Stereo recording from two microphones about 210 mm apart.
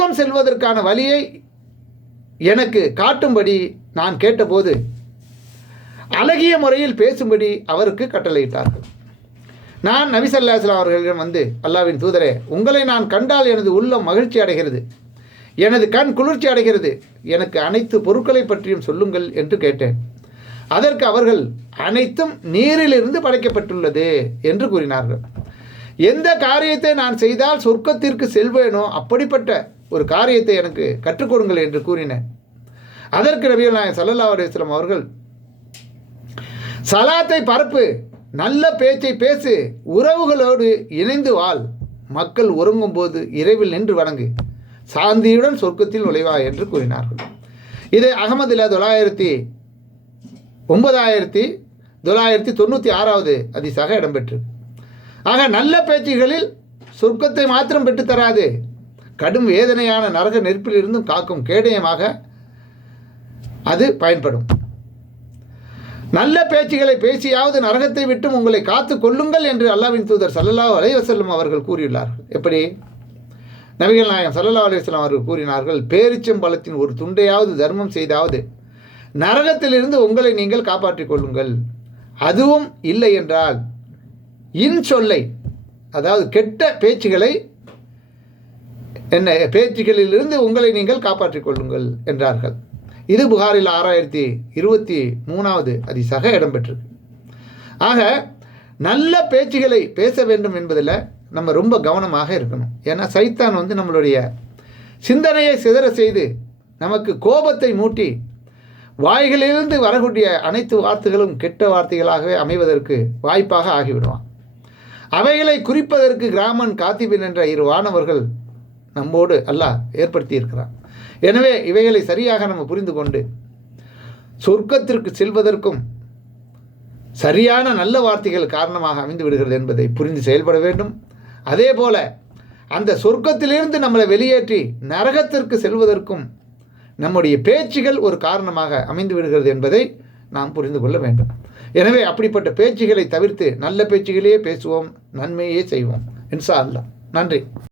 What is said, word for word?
செல்வதற்கான வழியை எனக்கு காட்டும்படி நான் கேட்டபோது அழகிய முறையில் பேசும்படி அவருக்கு கட்டளையிட்டார்கள். நான் நபி ஸல்லல்லாஹு அலைஹி வஸல்லம் அவர்களிடம் வந்து, அல்லாஹ்வின் தூதரே, உங்களை நான் கண்டால் எனது உள்ளம் மகிழ்ச்சி அடைகிறது, எனது கண் குளிர்ச்சி அடைகிறது, எனக்கு அனைத்து பொருட்களை பற்றியும் சொல்லுங்கள் என்று கேட்டேன். அதற்கு அவர்கள், அனைத்தும் நீரிலிருந்து படைக்கப்பட்டுள்ளது என்று கூறினார்கள். எந்த காரியத்தை நான் செய்தால் சொர்க்கத்திற்கு செல்வேனோ அப்படிப்பட்ட ஒரு காரியத்தை எனக்கு கற்றுக் கொடுங்கள் என்று கூறினேன். அதற்கு நபிகள் நாயகம் ஸல்லல்லாஹு அலைஹி வஸல்லம் அவர்கள், சலாத்தை பரப்பு, நல்ல பேச்சை பேசு, உறவுகளோடு இணைந்து வாழ், மக்கள் உறங்கும் போது இரவில் நின்று வணங்கு, சாந்தியுடன் சொர்க்கத்தில் நுழைவாய் என்று கூறினார்கள். இது அகமதுல தொள்ளாயிரத்தி ஒன்பதாயிரத்தி தொள்ளாயிரத்தி தொண்ணூற்றி ஆறாவது ஹதீஸாக இடம்பெற்றது. ஆக நல்ல பேச்சுகளில் சொர்க்கத்தை மாத்திரம் பெற்றுத்தராது, கடும் வேதனையான நரக நெருப்பிலிருந்தும் காக்கும் கேடயமாக அது பயன்படும். நல்ல பேச்சுகளை பேசியாவது நரகத்தை விட்டும் உங்களை காத்து கொள்ளுங்கள் என்று அல்லாஹ்வின் தூதர் ஸல்லல்லாஹு அலைஹி வஸல்லம் அவர்கள் கூறியுள்ளார்கள். எப்படி? நபிகள் நாயகம் ஸல்லல்லாஹு அலைஹி வஸல்லம் அவர்கள் கூறினார்கள், பேரிச்சம்பழத்தின் ஒரு துண்டையாவது தர்மம் செய்தாவது நரகத்திலிருந்து உங்களை நீங்கள் காப்பாற்றிக் கொள்ளுங்கள். அதுவும் இல்லை என்றால் இன்சொல்லை, அதாவது கெட்ட பேச்சுகளை என்ன பேச்சுகளிலிருந்து உங்களை நீங்கள் காப்பாற்றிக் கொள்ளுங்கள் என்றார்கள். இது புகாரில் ஆறாயிரத்தி இருபத்தி மூணாவது ஹதீஸாக இடம்பெற்றது. ஆக நல்ல பேச்சுகளை பேச வேண்டும் என்பதில் நம்ம ரொம்ப கவனமாக இருக்கணும். ஏன்னா சைத்தான் வந்து நம்மளுடைய சிந்தனையை சிதற செய்து நமக்கு கோபத்தை மூட்டி வாய்களிலிருந்து வரக்கூடிய அனைத்து வார்த்தைகளும் கெட்ட வார்த்தைகளாகவே அமைவதற்கு வாய்ப்பாக ஆகிவிடுவான். அவைகளை குறிப்பதற்கு கிராமன் காத்திபின் என்ற இரு வானவர்கள் நம்மோடு அல்லாஹ் ஏற்படுத்தி இருக்கிறான். எனவே இவைகளை சரியாக நம்ம புரிந்து கொண்டு சொர்க்கத்திற்கு செல்வதற்கும் சரியான நல்ல வார்த்தைகள் காரணமாக அமைந்து விடுகிறது என்பதை புரிந்து செயல்பட வேண்டும். அதே போல அந்த சொர்க்கத்திலிருந்து நம்மளை வெளியேற்றி நரகத்திற்கு செல்வதற்கும் நம்முடைய பேச்சுகள் ஒரு காரணமாக அமைந்து விடுகிறது என்பதை நாம் புரிந்து கொள்ள வேண்டும். எனவே அப்படிப்பட்ட பேச்சுகளை தவிர்த்து நல்ல பேச்சுகளையே பேசுவோம், நன்மையே செய்வோம். இன்ஷா அல்லாஹ். நன்றி.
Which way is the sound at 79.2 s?
Centre (ahead or behind).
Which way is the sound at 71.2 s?
30° left (ahead or behind).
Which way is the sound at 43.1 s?
Centre (ahead or behind).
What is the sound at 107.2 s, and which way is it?
Speech, 5° left (ahead or behind).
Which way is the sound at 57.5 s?
5° left (ahead or behind).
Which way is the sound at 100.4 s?
30° left (ahead or behind).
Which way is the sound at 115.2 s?
5° left (ahead or behind).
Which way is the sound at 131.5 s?
5° left (ahead or behind).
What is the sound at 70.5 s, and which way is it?
A man's voice, 5° left (ahead or behind).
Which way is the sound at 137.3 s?
Centre (ahead or behind).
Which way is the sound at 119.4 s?
30° left (ahead or behind).